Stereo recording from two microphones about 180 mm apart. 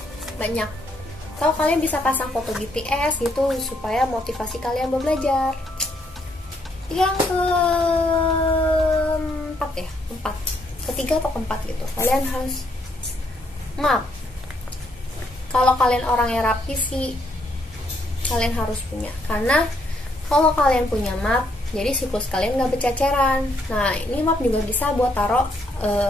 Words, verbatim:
banyak. Atau kalian bisa pasang foto B T S gitu supaya motivasi kalian buat belajar. Yang keempat ya, empat, ketiga atau keempat gitu, kalian harus ngap. Kalau kalian orang yang rapi sih, kalian harus punya. Karena kalau kalian punya map, jadi siklus kalian nggak berceceran. Nah, ini map juga bisa buat taruh e,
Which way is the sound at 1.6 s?
10° left (ahead or behind).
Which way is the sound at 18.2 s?
5° left (ahead or behind).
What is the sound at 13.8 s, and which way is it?
A woman's voice, centre (ahead or behind).